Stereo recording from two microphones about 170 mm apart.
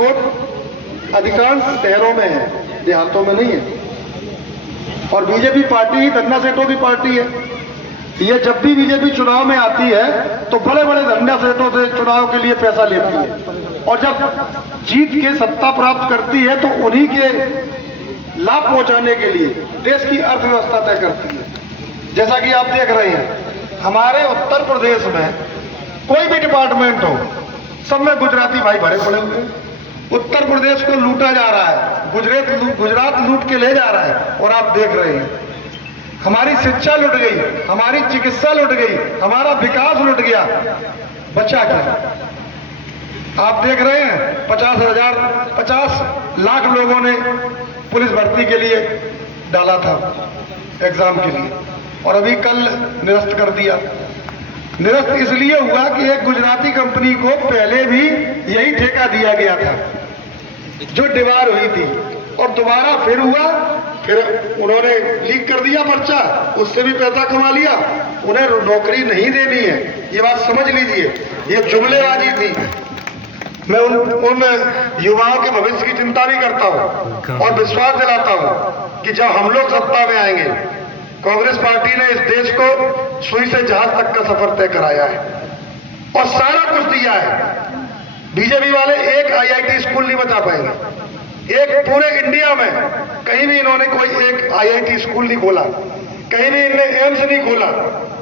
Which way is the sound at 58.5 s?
90° right.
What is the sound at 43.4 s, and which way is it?
A man's voice, 85° right.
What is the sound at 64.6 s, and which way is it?
A man's voice, 65° right (ahead or behind).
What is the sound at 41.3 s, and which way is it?
A man's voice, 90° right.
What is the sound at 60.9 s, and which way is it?
A man's voice, 75° right (ahead or behind).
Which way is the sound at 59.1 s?
85° right.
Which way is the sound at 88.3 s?
55° right (ahead or behind).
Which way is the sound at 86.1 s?
55° right (ahead or behind).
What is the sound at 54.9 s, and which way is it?
A man's voice, 90° right.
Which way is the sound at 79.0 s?
55° right (ahead or behind).